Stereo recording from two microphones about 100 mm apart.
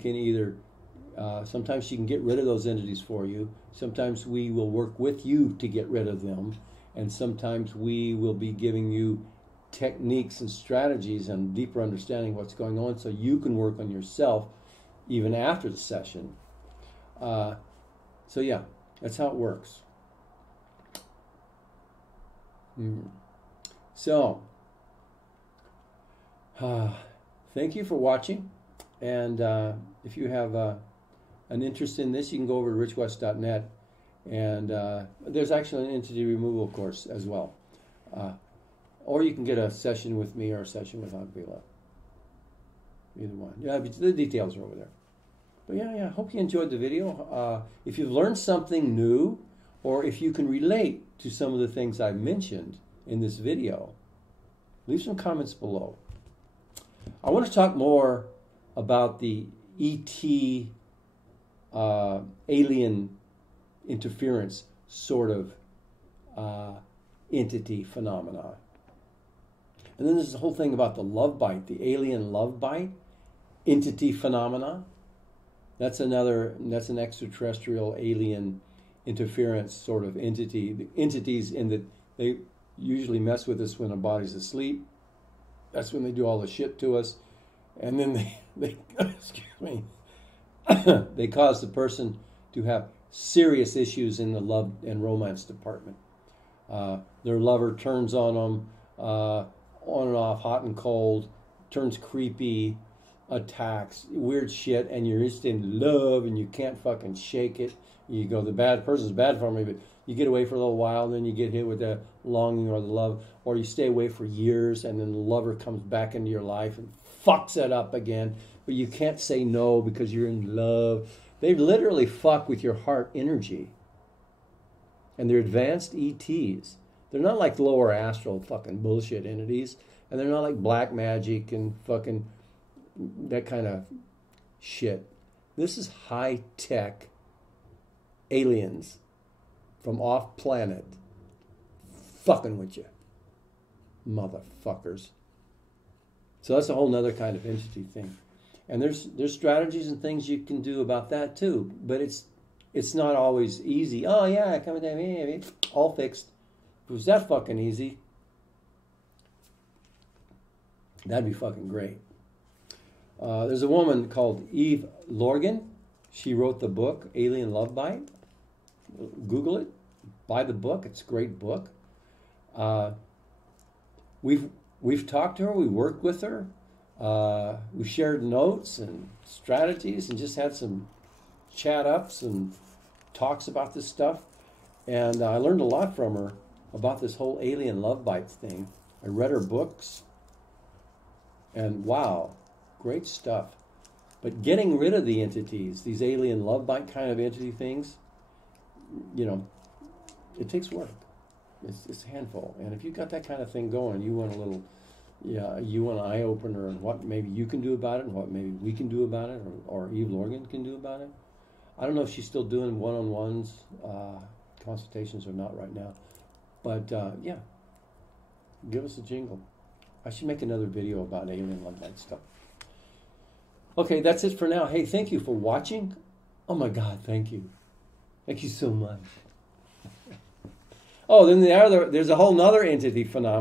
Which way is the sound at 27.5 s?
15° left (ahead or behind).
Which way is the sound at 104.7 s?
5° left (ahead or behind).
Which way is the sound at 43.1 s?
15° left (ahead or behind).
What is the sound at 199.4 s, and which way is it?
Bird, centre (ahead or behind).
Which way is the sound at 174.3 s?
10° left (ahead or behind).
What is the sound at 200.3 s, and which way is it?
Speech, 15° left (ahead or behind).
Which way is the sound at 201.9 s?
15° left (ahead or behind).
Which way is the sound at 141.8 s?
Centre (ahead or behind).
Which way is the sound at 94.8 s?
15° left (ahead or behind).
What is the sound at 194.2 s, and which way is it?
Speech, 15° left (ahead or behind).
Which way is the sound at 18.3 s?
15° left (ahead or behind).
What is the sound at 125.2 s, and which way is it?
Speech, centre (ahead or behind).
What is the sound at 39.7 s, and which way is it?
Speech, 15° left (ahead or behind).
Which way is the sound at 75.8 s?
15° left (ahead or behind).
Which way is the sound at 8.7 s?
25° left (ahead or behind).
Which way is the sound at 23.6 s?
15° left (ahead or behind).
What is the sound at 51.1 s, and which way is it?
Speech, 20° left (ahead or behind).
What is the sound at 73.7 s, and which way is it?
Speech, 15° left (ahead or behind).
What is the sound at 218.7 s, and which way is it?
Speech, 15° left (ahead or behind).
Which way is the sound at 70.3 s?
15° left (ahead or behind).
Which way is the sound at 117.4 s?
15° left (ahead or behind).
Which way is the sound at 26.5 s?
15° left (ahead or behind).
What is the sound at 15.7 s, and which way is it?
Speech, 20° left (ahead or behind).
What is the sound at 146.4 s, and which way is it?
Speech, 5° left (ahead or behind).